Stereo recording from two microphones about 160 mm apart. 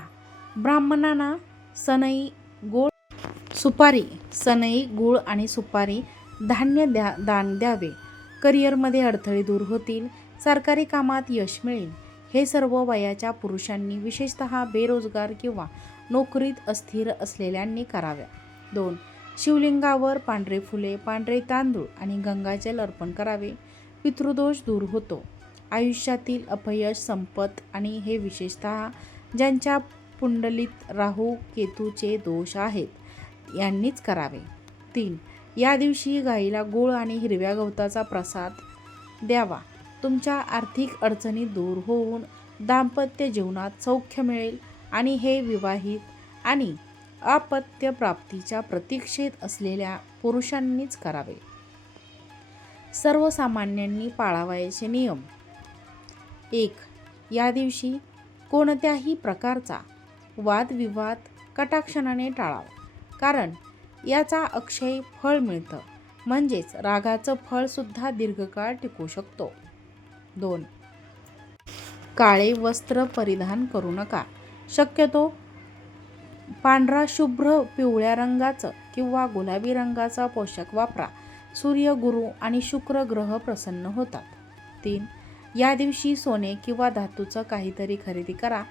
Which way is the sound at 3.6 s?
20° left (ahead or behind).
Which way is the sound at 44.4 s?
15° left (ahead or behind).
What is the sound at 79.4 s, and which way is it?
A woman's voice, 15° left (ahead or behind).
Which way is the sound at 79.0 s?
Centre (ahead or behind).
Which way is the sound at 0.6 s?
5° left (ahead or behind).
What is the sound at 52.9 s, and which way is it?
A woman's voice, 15° left (ahead or behind).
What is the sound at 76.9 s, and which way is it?
A woman's voice, 15° left (ahead or behind).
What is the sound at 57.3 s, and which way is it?
A woman's voice, 15° left (ahead or behind).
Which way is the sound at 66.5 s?
15° left (ahead or behind).